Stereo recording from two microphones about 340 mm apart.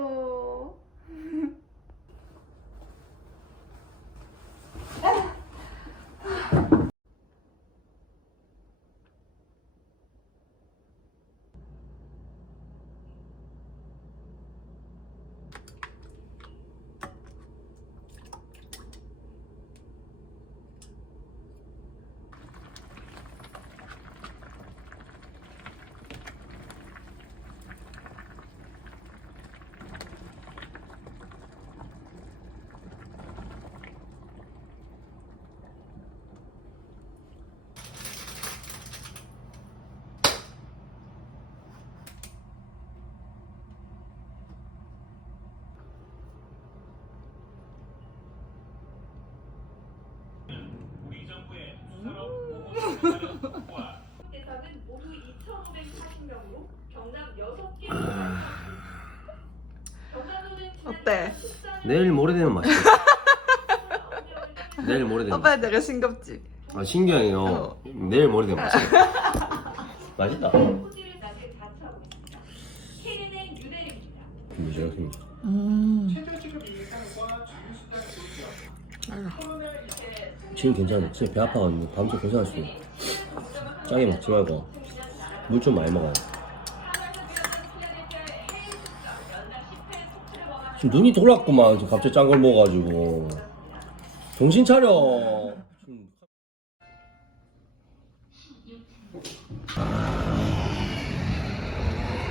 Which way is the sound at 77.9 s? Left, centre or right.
Centre.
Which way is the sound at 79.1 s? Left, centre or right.
Centre.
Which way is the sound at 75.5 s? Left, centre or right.
Centre.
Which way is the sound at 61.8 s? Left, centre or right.
Centre.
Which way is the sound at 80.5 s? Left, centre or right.
Centre.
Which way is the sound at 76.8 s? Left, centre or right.
Centre.